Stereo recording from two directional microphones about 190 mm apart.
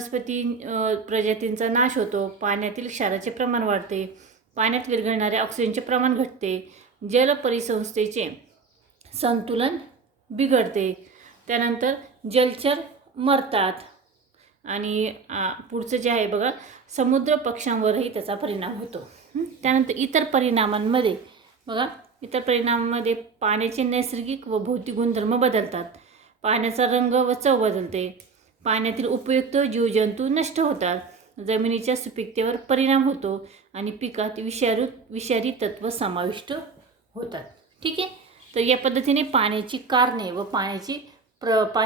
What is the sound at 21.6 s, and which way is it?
A woman's voice, 25° right (ahead or behind).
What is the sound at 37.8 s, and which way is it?
A woman's voice, 30° right (ahead or behind).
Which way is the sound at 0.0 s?
40° right (ahead or behind).